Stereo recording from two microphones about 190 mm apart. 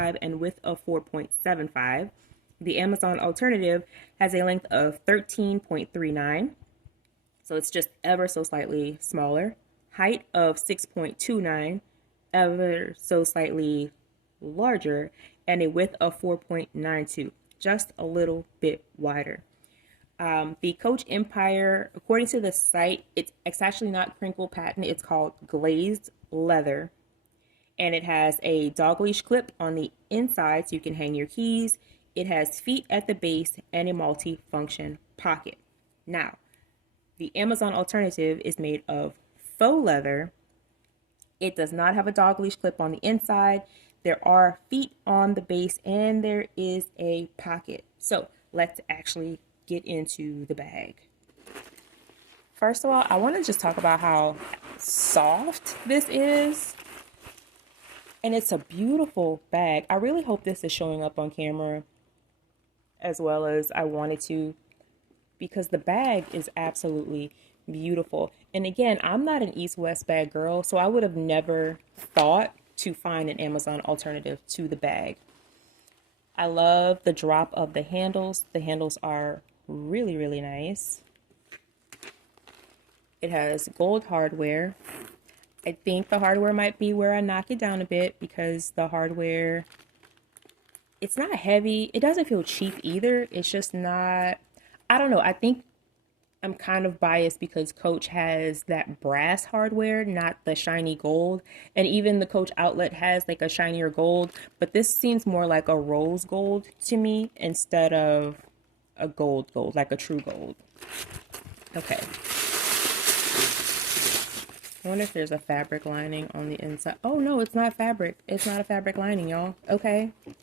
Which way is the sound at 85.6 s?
45° right (ahead or behind).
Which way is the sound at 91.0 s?
40° right (ahead or behind).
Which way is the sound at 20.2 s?
50° right (ahead or behind).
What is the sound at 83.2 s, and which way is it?
Speech, 45° right (ahead or behind).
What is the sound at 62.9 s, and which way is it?
Speech, 15° right (ahead or behind).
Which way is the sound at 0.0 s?
55° right (ahead or behind).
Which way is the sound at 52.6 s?
50° right (ahead or behind).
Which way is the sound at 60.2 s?
35° right (ahead or behind).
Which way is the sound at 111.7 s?
45° right (ahead or behind).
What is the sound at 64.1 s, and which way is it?
Speech, 30° right (ahead or behind).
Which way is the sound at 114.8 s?
50° right (ahead or behind).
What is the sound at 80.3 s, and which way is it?
Speech, 40° right (ahead or behind).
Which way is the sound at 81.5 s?
25° right (ahead or behind).